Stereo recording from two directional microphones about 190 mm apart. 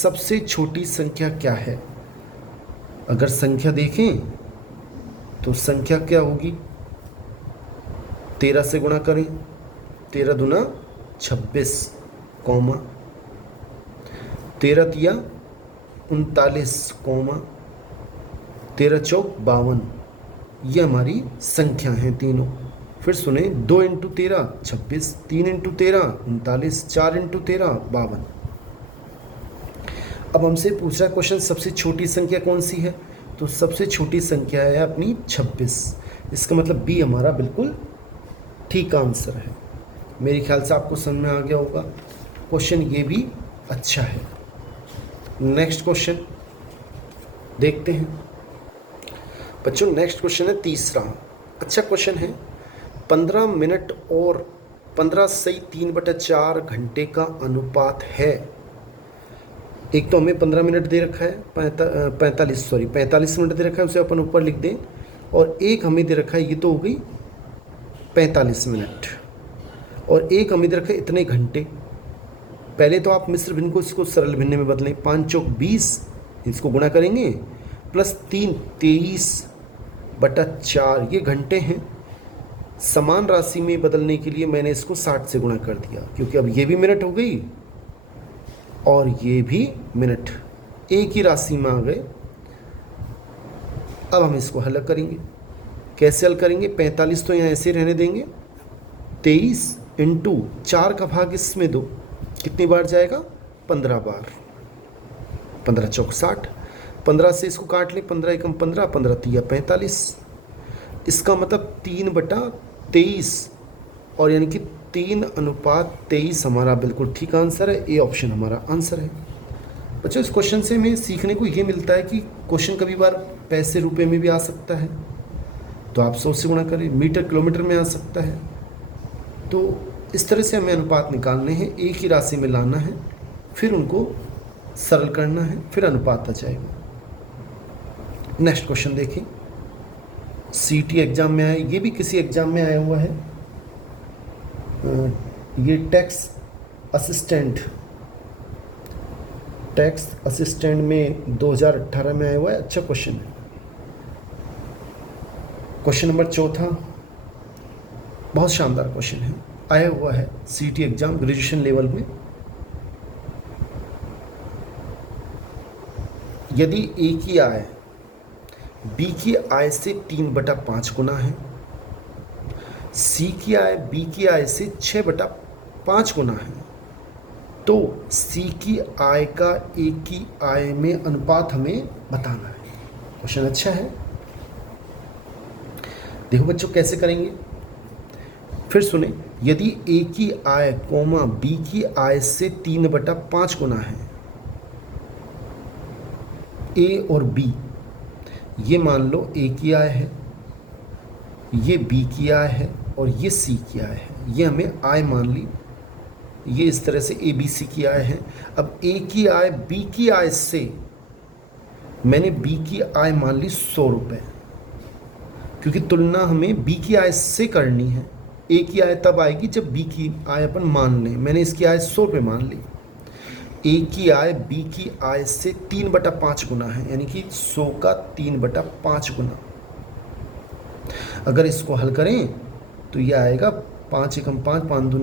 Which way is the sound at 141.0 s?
60° right (ahead or behind).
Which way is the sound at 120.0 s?
60° right (ahead or behind).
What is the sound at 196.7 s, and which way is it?
Speech, 60° right (ahead or behind).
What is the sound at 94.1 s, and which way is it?
Speech, 60° right (ahead or behind).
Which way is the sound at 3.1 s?
60° right (ahead or behind).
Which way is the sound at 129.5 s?
55° right (ahead or behind).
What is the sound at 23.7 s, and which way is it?
Speech, 60° right (ahead or behind).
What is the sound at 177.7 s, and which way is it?
Speech, 60° right (ahead or behind).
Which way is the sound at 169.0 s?
60° right (ahead or behind).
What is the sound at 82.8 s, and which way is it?
A man's voice, 55° right (ahead or behind).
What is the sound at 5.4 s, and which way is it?
A woman's voice, 60° right (ahead or behind).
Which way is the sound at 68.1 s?
55° right (ahead or behind).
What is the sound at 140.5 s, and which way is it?
Speech, 60° right (ahead or behind).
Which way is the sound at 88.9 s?
55° right (ahead or behind).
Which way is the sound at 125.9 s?
55° right (ahead or behind).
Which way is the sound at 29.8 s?
60° right (ahead or behind).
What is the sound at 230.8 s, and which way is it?
Speech, 60° right (ahead or behind).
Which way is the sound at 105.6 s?
55° right (ahead or behind).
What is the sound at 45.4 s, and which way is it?
Speech, 60° right (ahead or behind).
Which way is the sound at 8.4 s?
60° right (ahead or behind).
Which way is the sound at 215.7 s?
65° right (ahead or behind).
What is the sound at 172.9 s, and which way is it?
Speech, 60° right (ahead or behind).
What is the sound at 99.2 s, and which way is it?
Speech, 55° right (ahead or behind).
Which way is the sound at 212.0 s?
65° right (ahead or behind).